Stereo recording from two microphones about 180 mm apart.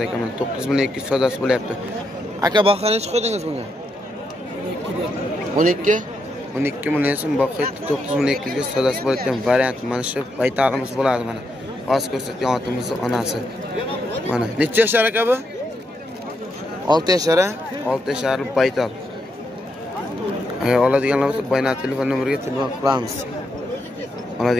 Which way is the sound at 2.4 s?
30° right (ahead or behind).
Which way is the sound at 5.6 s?
50° right (ahead or behind).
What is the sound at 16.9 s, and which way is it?
Speech, 20° right (ahead or behind).